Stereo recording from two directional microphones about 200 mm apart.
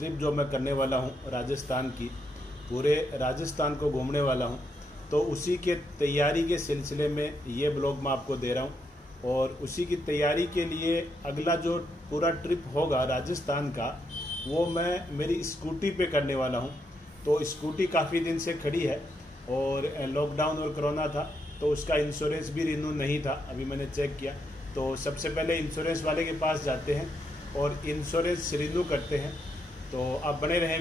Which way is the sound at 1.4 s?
15° left (ahead or behind).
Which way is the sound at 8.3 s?
15° left (ahead or behind).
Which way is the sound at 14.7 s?
15° left (ahead or behind).